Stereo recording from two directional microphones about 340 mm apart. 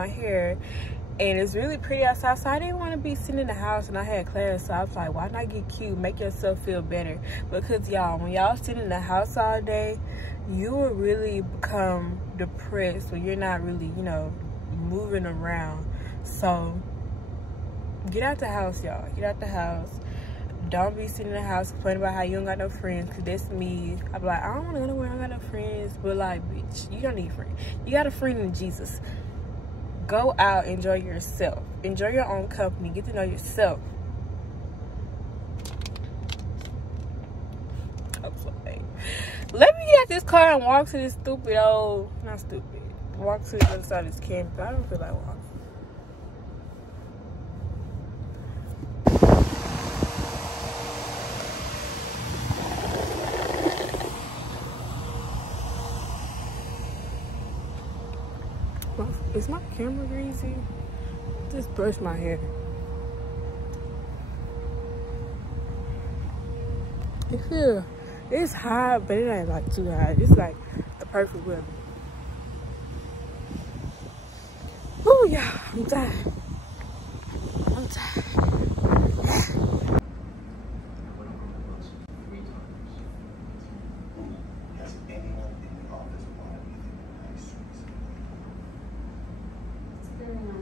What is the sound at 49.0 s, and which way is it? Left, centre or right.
Wind, centre.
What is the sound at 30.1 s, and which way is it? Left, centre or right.
Speech, centre.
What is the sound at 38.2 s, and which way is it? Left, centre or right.
Speech, centre.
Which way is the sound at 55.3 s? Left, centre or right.
Centre.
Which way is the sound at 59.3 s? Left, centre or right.
Centre.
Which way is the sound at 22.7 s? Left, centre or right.
Centre.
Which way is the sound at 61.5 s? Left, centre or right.
Centre.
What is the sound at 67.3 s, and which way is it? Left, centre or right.
Speech, centre.